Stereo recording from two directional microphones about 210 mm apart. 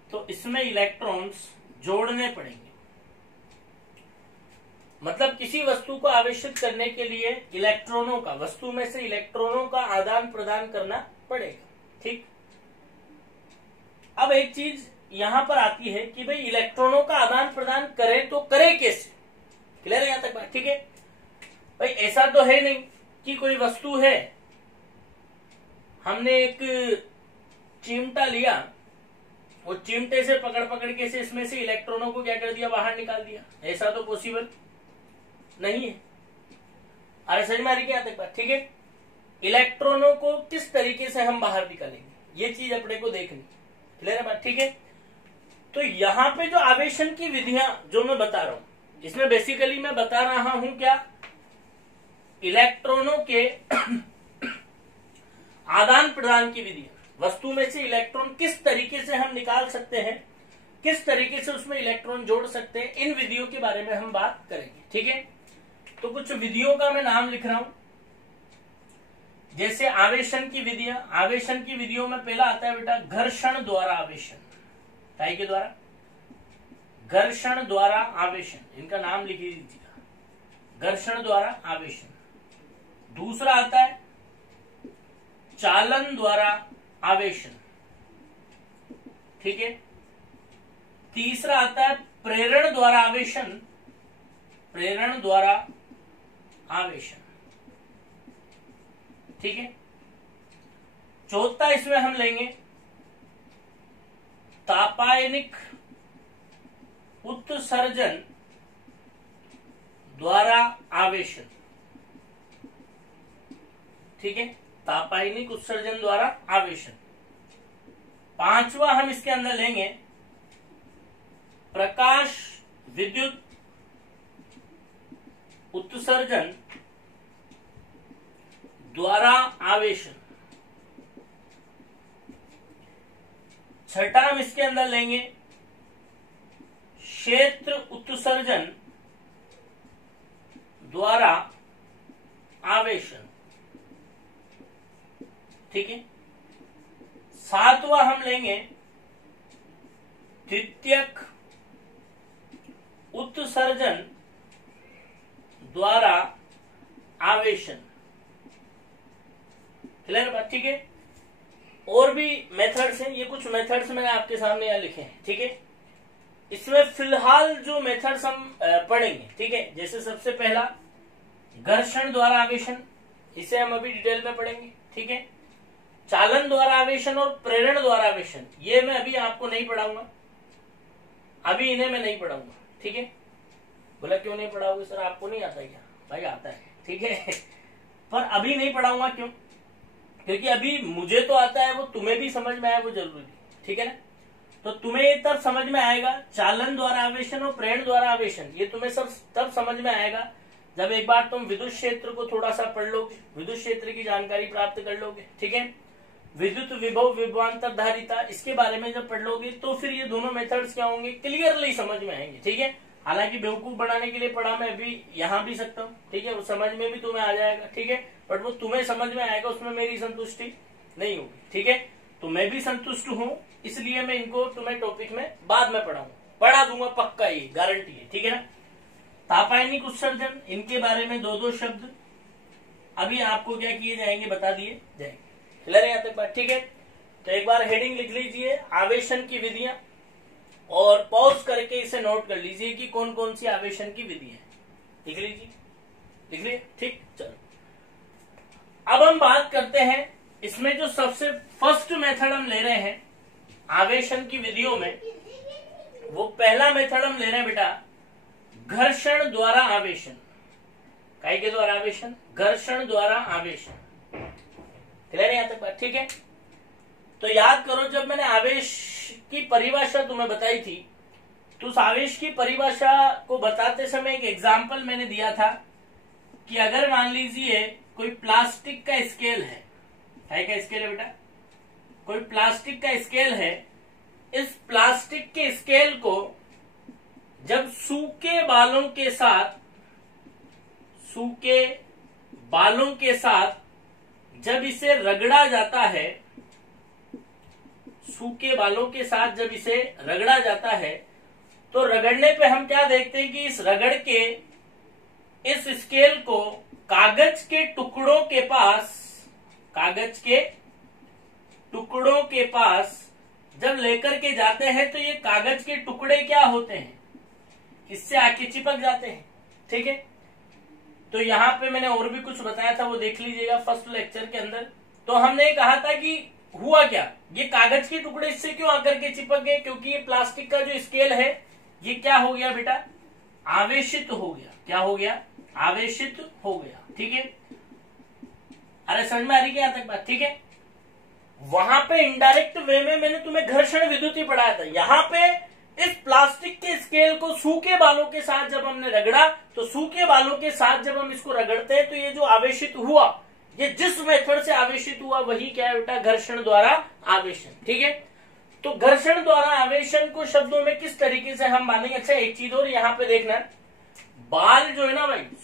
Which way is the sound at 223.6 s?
10° right (ahead or behind).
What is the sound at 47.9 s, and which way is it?
Speech, 10° right (ahead or behind).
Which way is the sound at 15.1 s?
10° right (ahead or behind).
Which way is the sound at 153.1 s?
10° right (ahead or behind).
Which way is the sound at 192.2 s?
15° right (ahead or behind).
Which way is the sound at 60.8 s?
15° right (ahead or behind).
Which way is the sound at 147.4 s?
10° right (ahead or behind).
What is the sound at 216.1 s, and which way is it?
A man's voice, 15° right (ahead or behind).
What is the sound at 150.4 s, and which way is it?
A man's voice, 10° right (ahead or behind).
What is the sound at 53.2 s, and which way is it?
Speech, centre (ahead or behind).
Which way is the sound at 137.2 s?
10° right (ahead or behind).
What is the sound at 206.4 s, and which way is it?
A man's voice, 15° right (ahead or behind).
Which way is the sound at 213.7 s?
15° right (ahead or behind).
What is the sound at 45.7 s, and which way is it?
Speech, 10° right (ahead or behind).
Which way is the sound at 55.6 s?
10° right (ahead or behind).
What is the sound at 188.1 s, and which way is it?
Speech, 10° right (ahead or behind).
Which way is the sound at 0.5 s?
10° right (ahead or behind).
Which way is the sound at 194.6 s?
10° right (ahead or behind).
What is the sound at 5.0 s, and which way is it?
Speech, 15° right (ahead or behind).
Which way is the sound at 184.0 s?
15° right (ahead or behind).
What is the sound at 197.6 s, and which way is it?
Speech, 15° right (ahead or behind).